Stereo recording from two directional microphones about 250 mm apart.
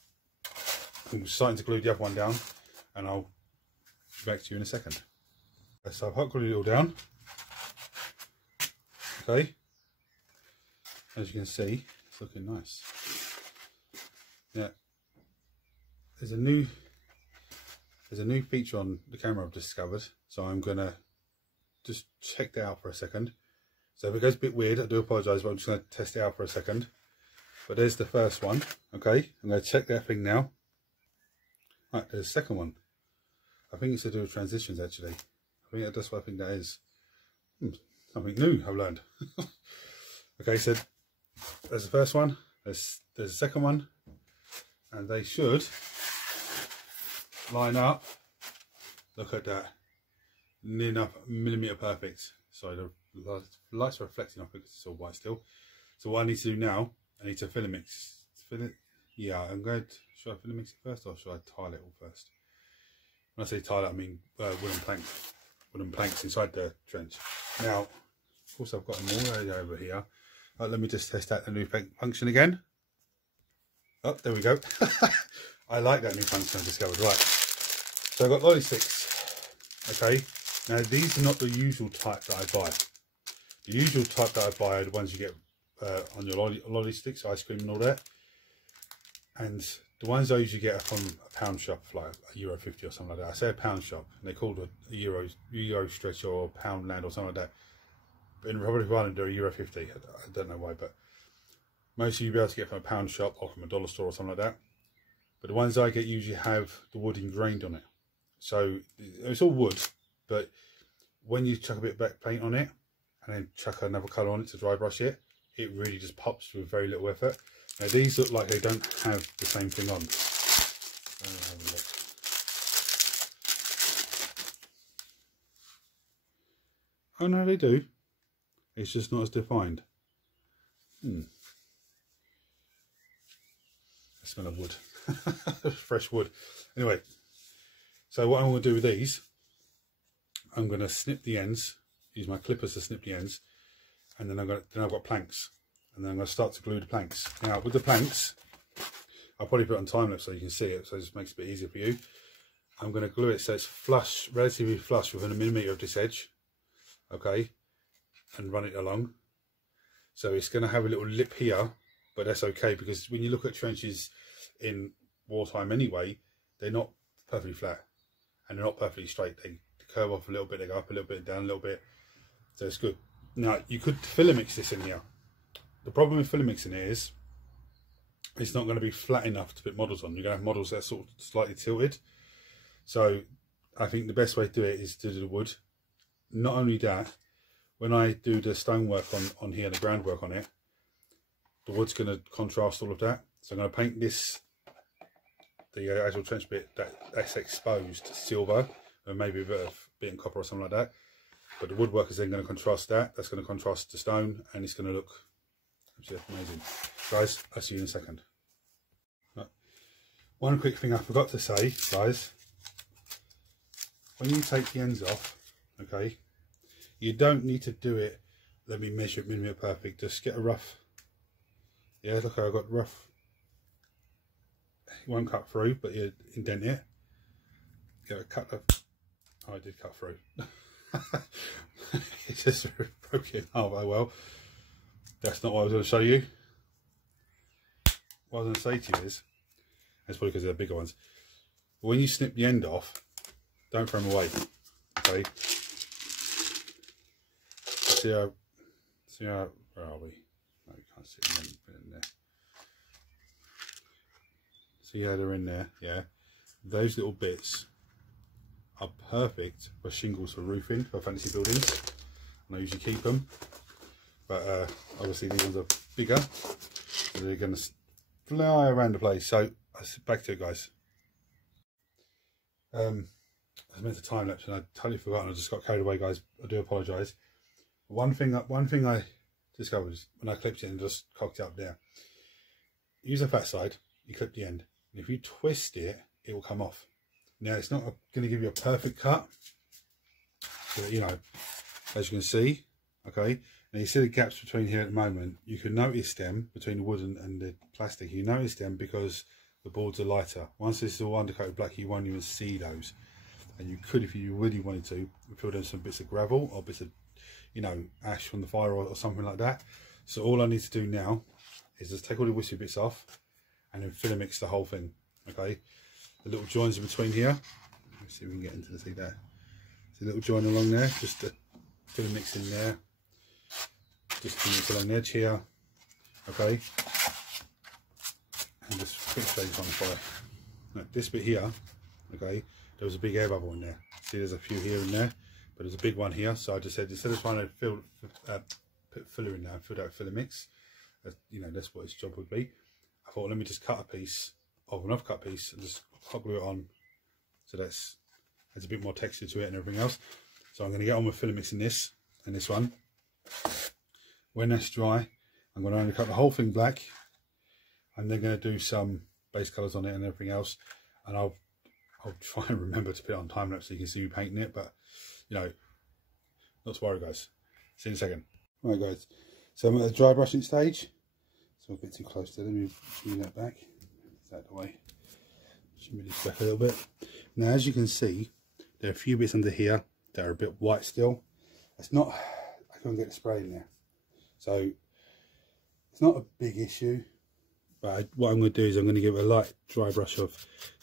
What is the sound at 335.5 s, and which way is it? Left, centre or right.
Speech, left.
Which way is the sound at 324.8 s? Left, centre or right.
Left.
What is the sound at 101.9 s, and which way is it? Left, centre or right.
Speech, centre.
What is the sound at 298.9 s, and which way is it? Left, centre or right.
Speech, left.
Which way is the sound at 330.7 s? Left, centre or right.
Left.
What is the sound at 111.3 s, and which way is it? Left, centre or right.
Speech, centre.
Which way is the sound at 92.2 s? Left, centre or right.
Centre.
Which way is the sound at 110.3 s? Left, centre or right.
Centre.